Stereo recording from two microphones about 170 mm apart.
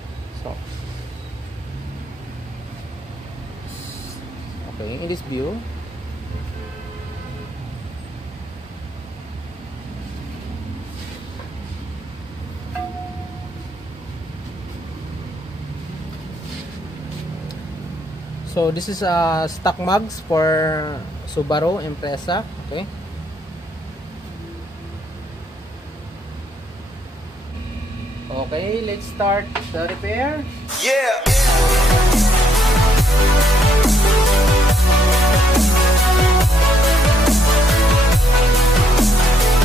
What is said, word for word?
So, okay, in this view, so this is uh, stock mugs for Subaru Impreza. Okay. Okay, let's start the repair. Yeah.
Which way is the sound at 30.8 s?
Centre (ahead or behind).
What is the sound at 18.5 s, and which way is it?
Speech, 20° left (ahead or behind).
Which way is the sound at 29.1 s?
15° right (ahead or behind).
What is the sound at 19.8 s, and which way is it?
Speech, 20° left (ahead or behind).